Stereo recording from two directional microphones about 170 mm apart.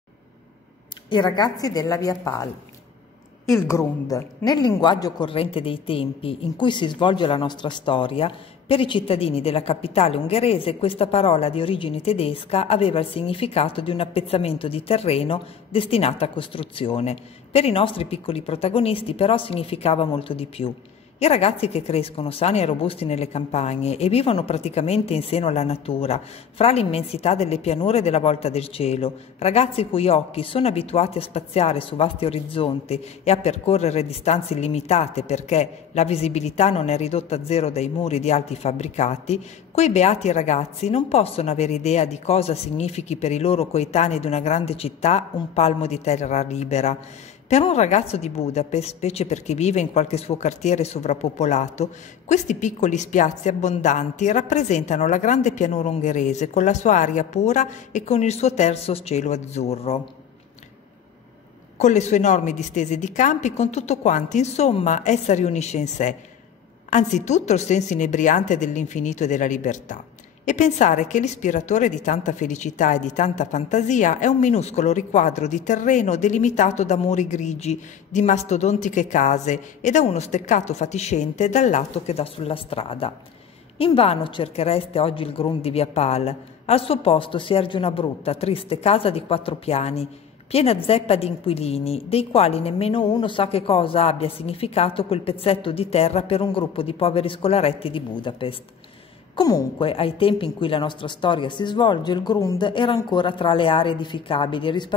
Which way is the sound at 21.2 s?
35° left (ahead or behind).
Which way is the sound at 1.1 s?
25° left (ahead or behind).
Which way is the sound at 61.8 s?
45° left (ahead or behind).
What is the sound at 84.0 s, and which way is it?
A woman's voice, 30° left (ahead or behind).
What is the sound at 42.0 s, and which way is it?
A woman's voice, 40° left (ahead or behind).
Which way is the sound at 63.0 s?
45° left (ahead or behind).